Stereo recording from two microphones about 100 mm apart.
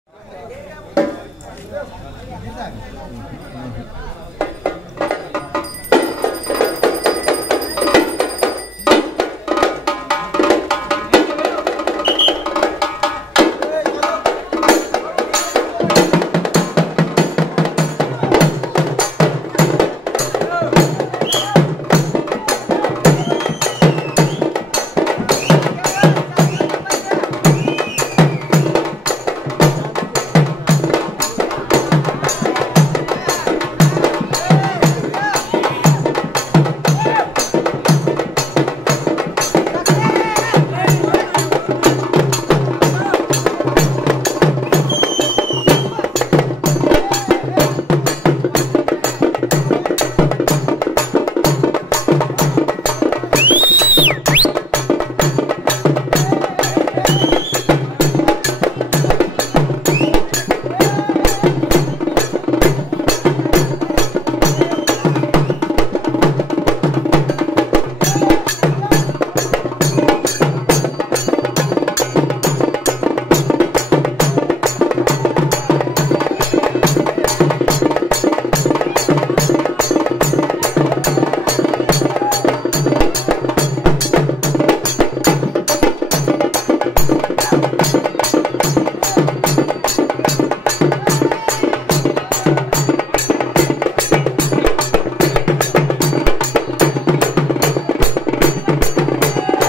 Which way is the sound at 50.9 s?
35° left (ahead or behind).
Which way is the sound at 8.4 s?
Centre (ahead or behind).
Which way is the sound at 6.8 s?
5° right (ahead or behind).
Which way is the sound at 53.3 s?
15° right (ahead or behind).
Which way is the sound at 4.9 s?
10° right (ahead or behind).